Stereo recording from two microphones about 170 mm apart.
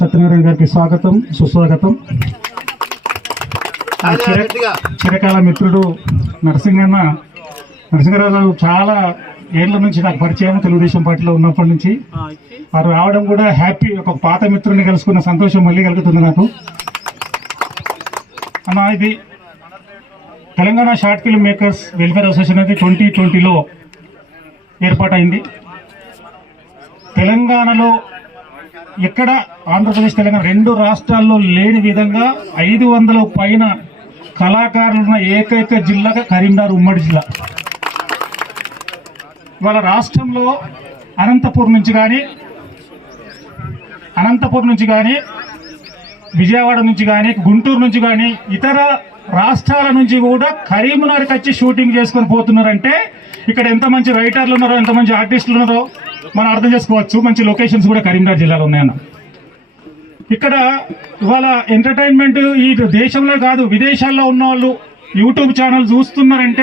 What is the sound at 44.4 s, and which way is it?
A man's voice, 60° right (ahead or behind).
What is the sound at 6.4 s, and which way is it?
Speech, 60° right (ahead or behind).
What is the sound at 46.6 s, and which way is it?
A man's voice, 55° right (ahead or behind).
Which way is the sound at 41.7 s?
65° right (ahead or behind).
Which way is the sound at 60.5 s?
45° right (ahead or behind).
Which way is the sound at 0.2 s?
55° right (ahead or behind).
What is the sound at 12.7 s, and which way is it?
Speech, 50° right (ahead or behind).